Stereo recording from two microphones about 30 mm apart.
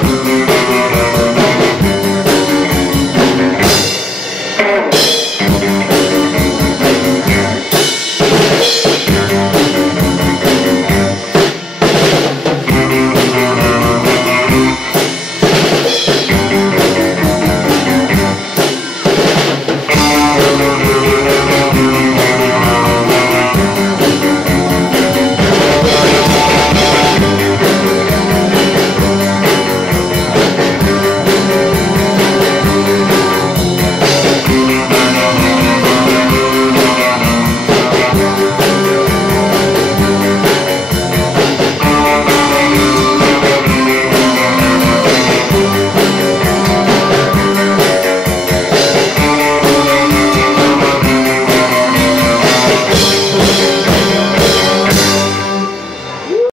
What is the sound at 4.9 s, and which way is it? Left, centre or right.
Music, centre.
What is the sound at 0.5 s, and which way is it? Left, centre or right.
Music, centre.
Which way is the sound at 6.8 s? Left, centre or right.
Centre.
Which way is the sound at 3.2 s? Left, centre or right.
Centre.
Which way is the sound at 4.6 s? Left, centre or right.
Centre.